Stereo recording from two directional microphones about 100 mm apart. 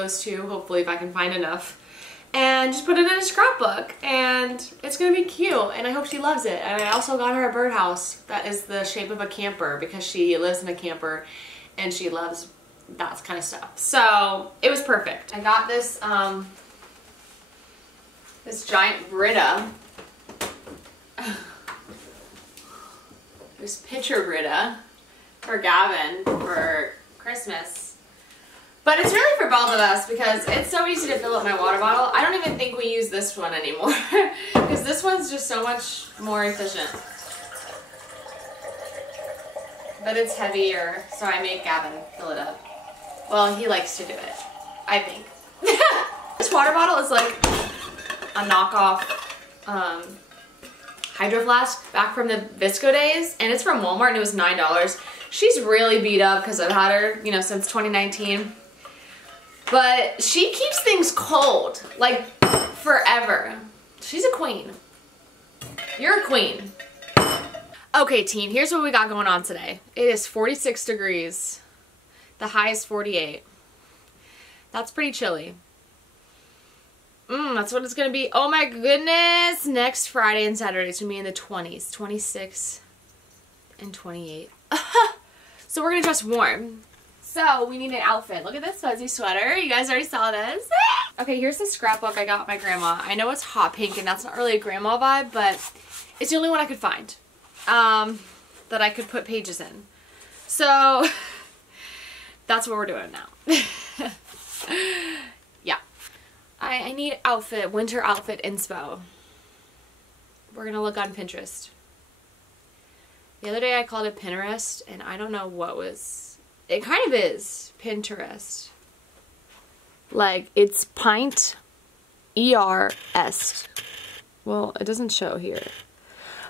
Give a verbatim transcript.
those two, hopefully if I can find enough, and just put it in a scrapbook, and it's gonna be cute, and I hope she loves it. And I also got her a birdhouse that is the shape of a camper because she lives in a camper and she loves that kind of stuff. So it was perfect. I got this um, this giant Brita. This picture Brita for Gavin for Christmas. But it's really for both of us because it's so easy to fill up my water bottle. I don't even think we use this one anymore because this one's just so much more efficient. But it's heavier, so I make Gavin fill it up. Well, he likes to do it, I think. This water bottle is like a knockoff um, Hydro Flask back from the Visco days, and it's from Walmart and it was nine dollars. She's really beat up because I've had her, you know, since twenty nineteen. But she keeps things cold, like forever. She's a queen. You're a queen. Okay, team, here's what we got going on today. It is forty-six degrees. The high is forty-eight. That's pretty chilly. Mmm, that's what it's gonna be. Oh my goodness! Next Friday and Saturday it's gonna be in the twenties. twenty-six and twenty-eight. So we're gonna dress warm. So we need an outfit. Look at this fuzzy sweater. You guys already saw this. Okay, here's the scrapbook I got my grandma. I know it's hot pink and that's not really a grandma vibe, but it's the only one I could find um, that I could put pages in. So that's what we're doing now. Yeah. I, I need outfit, winter outfit inspo. We're gonna look on Pinterest. The other day I called it Pinterest and I don't know what was... It kind of is Pinterest. Like, it's pint E R S. Well, it doesn't show here.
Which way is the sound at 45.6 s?
5° right (ahead or behind).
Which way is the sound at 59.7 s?
5° right (ahead or behind).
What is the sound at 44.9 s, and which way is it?
Speech, 5° right (ahead or behind).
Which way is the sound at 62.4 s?
15° left (ahead or behind).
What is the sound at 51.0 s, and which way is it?
Speech, centre (ahead or behind).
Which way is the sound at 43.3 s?
Centre (ahead or behind).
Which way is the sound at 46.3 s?
5° right (ahead or behind).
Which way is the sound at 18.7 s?
5° left (ahead or behind).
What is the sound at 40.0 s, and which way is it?
A woman's voice, centre (ahead or behind).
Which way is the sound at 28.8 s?
Centre (ahead or behind).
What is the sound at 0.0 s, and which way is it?
A woman's voice, 5° right (ahead or behind).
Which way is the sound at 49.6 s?
Centre (ahead or behind).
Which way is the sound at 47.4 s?
Centre (ahead or behind).